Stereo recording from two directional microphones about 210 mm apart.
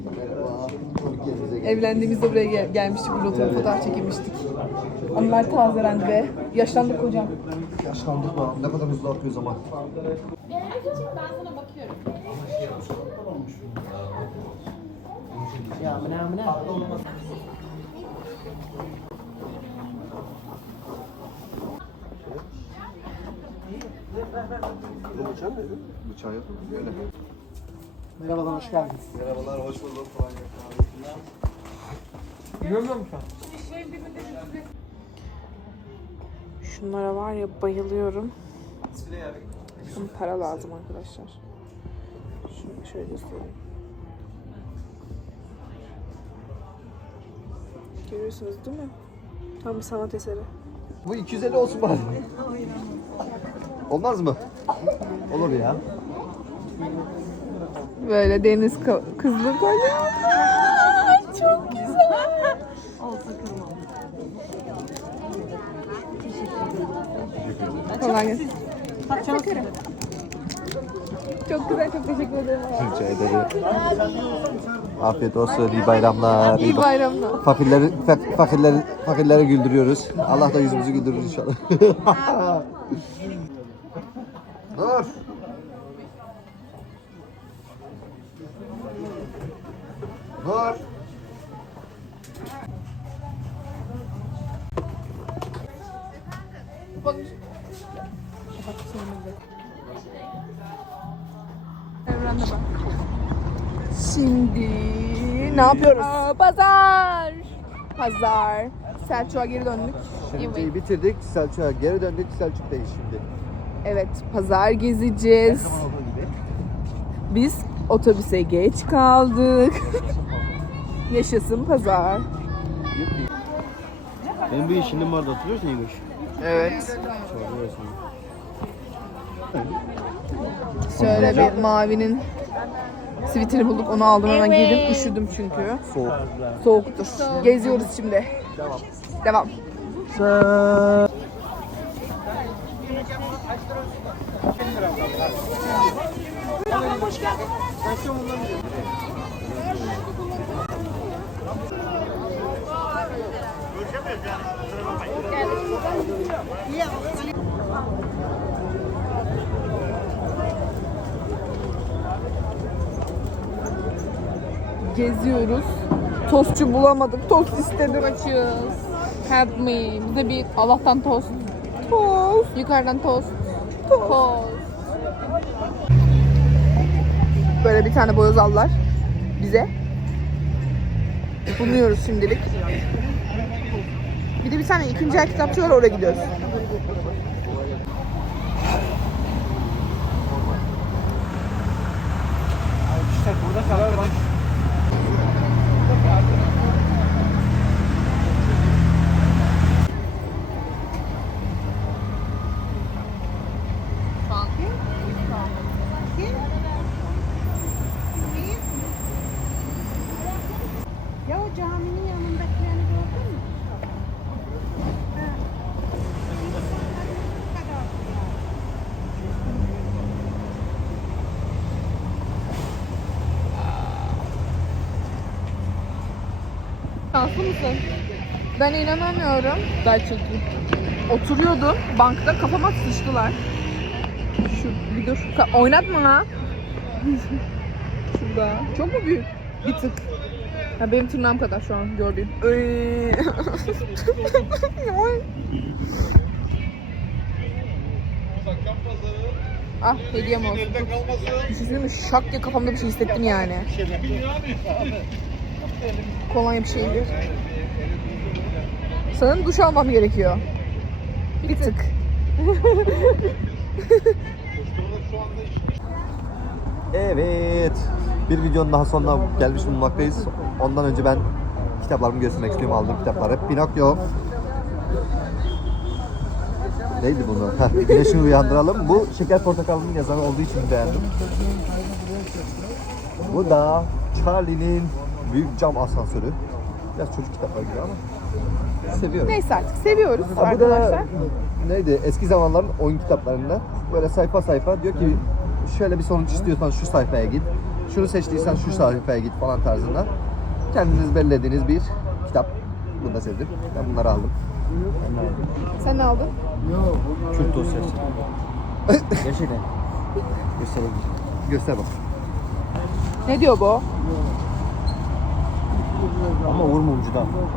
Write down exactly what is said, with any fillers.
Merhaba. Evlendiğimizde buraya gel gelmiştik, burada oturup fotoğraf çekilmiştik. Onlar tazelendi ve yaşlandık hocam. Yaşlandık mı? Ne kadar hızlı akıyor zaman. Gelmek için ben sana bakıyorum. Ya mına mına. Bıçağı nerede? Bıçağı yok. Öyle. Merhabalar, hoş geldiniz. Merhabalar, hoş bulduk. Görmüyor musun? Şunlara var ya, bayılıyorum. Şimdi para lazım arkadaşlar. Şunu şöyle göstereyim. Görüyorsunuz değil mi? Tam bir sanat eseri. Bu iki yüz elli olsun bari. Olmaz mı? Olur ya. Böyle deniz kızlı böyle. Çok güzel. Kolay gelsin. Çok güzel, çok teşekkür ederim. Rica ederim. Afiyet olsun, iyi bayramlar. İyi bayramlar. Fakirleri, fak, fakirleri, fakirleri güldürüyoruz. Allah da yüzümüzü güldürür inşallah. Dur. Dur. Bak. Evrende bak. Şimdi ne yapıyoruz? Aa, pazar. Pazar. Selçuk'a geri döndük. Şimdi bitirdik. Selçuk'a geri döndük. Selçuk'tayız şimdi. Evet, pazar gezeceğiz. Biz otobüse geç kaldık. Yaşasın pazar. Ben bu işinin vardı, hatırlıyorsun Yunus? Evet. Şöyle bir mavinin sweater'ı bulduk, onu aldım, hemen giydim, üşüdüm çünkü. Soğuk. Soğuktur. Geziyoruz şimdi. Devam. Devam. Hoş geldin. Geziyoruz. Tostçu bulamadık. Tost istedim. Açıyoruz. Help me. Bize bir Allah'tan tost. Tost. Yukarıdan tost. Tost. Tost. Böyle bir tane boyoz aldılar bize. Bulunuyoruz şimdilik. Bir de bir tane ikinci el kitapçı var, oraya gidiyoruz. İşte burada karar var. Ya o caminin yanındakilerini gördün mü? Şanslı mısın? Ben inanamıyorum. Daha çekeyim. Oturuyordum bankta, kafama sıçtılar. Şu bir dur. Oynatma ha. Şurada. Çok mu büyük? Bir tık. Ya benim tırnağım kadar şu an gördüğüm. Ah, hediyem olsun. Bir şey mi? Şak diye kafamda bir şey hissettim yani. Kolonya bir şeydi. Sanırım duş almam gerekiyor. Bir tık. Evet. Bir videonun daha sonuna gelmiş bulunmaktayız. Ondan önce ben kitaplarımı göstermek istiyorum. Aldığım kitaplar hep Pinokyo. Neydi bunu? Heh, Güneşi Uyandıralım. Bu Şeker Portakalı'nın yazarı olduğu için beğendim. Bu da Charlie'nin Büyük Cam Asansörü. Biraz çocuk kitapları gibi ama seviyorum. Neyse artık seviyoruz ha, arkadaşlar. Bu da neydi? Eski zamanların oyun kitaplarında böyle sayfa sayfa diyor ki şöyle bir sonuç istiyorsan şu sayfaya git. Şunu seçtiysen şu sayfaya git falan tarzında. Kendiniz belirlediğiniz bir kitap. Bunu da sevdim. Ben bunları aldım. Ben aldım. Sen ne aldın? Kürt dosyası. Gerçekten. Göster bak. Göster bak. Ne diyor bu? Ama Uğur Mumcu'dan.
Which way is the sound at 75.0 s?
15° left (ahead or behind).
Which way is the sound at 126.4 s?
Centre (ahead or behind).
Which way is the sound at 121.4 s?
10° left (ahead or behind).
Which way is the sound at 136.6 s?
5° left (ahead or behind).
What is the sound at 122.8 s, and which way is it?
Vehicle, 25° right (ahead or behind).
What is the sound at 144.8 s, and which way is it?
Speech, 45° left (ahead or behind).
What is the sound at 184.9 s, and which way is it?
Speech, centre (ahead or behind).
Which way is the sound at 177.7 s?
15° left (ahead or behind).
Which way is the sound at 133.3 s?
Centre (ahead or behind).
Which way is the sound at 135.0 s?
5° right (ahead or behind).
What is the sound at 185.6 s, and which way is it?
A woman's voice, 15° left (ahead or behind).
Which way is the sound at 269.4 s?
25° left (ahead or behind).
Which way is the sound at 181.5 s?
Centre (ahead or behind).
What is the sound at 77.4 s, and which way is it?
Speech, 15° left (ahead or behind).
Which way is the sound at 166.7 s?
10° left (ahead or behind).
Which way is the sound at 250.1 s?
Centre (ahead or behind).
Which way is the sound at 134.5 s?
30° left (ahead or behind).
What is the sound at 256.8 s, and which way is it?
Speech, 20° left (ahead or behind).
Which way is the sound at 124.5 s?
35° left (ahead or behind).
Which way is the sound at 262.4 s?
25° left (ahead or behind).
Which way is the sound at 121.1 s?
5° right (ahead or behind).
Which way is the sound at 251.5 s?
10° left (ahead or behind).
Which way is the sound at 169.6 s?
20° left (ahead or behind).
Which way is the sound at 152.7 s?
Centre (ahead or behind).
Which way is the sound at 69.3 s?
45° left (ahead or behind).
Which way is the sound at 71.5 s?
5° left (ahead or behind).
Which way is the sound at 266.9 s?
15° left (ahead or behind).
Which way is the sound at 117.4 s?
15° left (ahead or behind).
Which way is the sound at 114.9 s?
5° left (ahead or behind).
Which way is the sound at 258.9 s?
20° left (ahead or behind).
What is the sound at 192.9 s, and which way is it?
Speech, centre (ahead or behind).